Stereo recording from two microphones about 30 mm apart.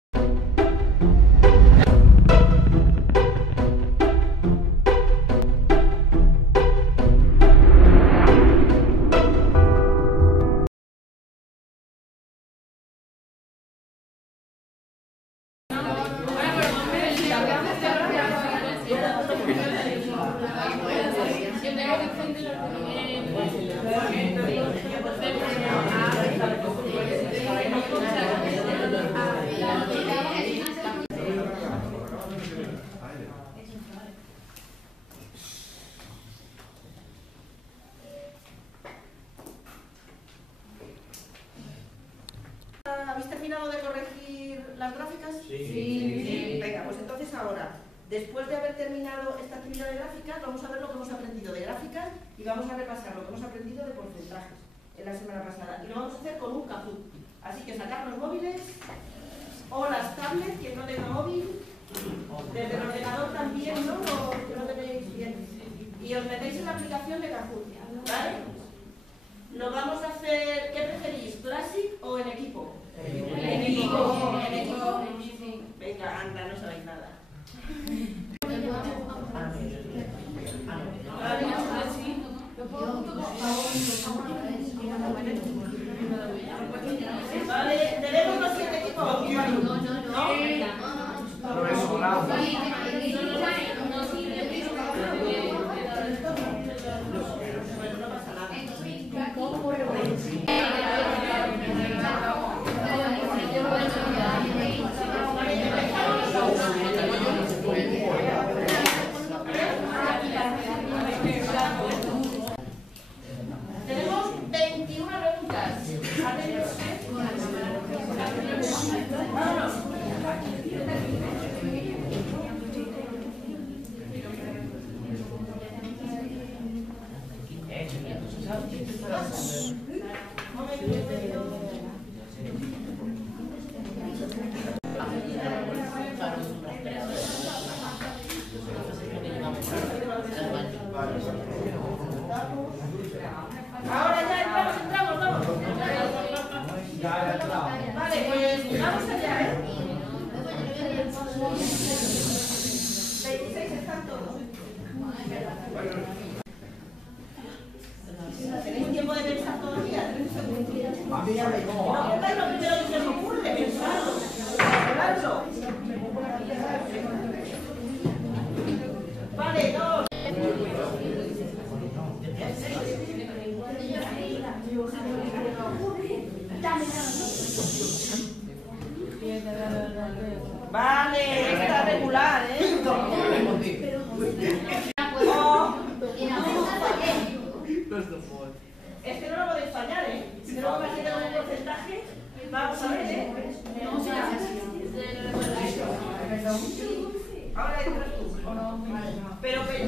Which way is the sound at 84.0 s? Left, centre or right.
Centre.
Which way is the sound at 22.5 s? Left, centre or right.
Centre.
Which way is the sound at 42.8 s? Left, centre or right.
Centre.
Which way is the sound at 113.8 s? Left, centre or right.
Centre.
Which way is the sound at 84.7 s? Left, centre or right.
Centre.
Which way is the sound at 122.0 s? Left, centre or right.
Centre.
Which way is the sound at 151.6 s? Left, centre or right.
Centre.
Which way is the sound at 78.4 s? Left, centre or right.
Centre.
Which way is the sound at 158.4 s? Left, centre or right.
Centre.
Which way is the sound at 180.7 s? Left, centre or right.
Centre.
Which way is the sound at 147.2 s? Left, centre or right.
Centre.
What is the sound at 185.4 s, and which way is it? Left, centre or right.
Chuckle, centre.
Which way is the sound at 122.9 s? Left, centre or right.
Centre.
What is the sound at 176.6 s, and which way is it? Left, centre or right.
Snake, centre.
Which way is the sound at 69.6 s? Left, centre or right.
Centre.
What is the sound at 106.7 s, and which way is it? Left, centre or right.
Chatter, centre.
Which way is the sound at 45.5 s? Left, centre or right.
Centre.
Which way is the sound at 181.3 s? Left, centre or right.
Centre.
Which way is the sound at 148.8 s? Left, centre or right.
Centre.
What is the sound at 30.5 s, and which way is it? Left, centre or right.
Music, centre.